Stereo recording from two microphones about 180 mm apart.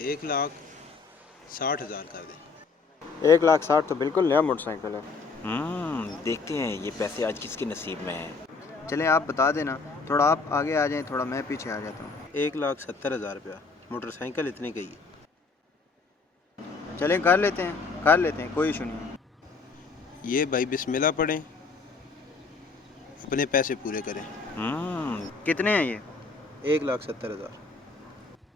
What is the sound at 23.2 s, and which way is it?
Speech, 50° left (ahead or behind).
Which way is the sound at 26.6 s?
15° right (ahead or behind).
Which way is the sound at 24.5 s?
10° left (ahead or behind).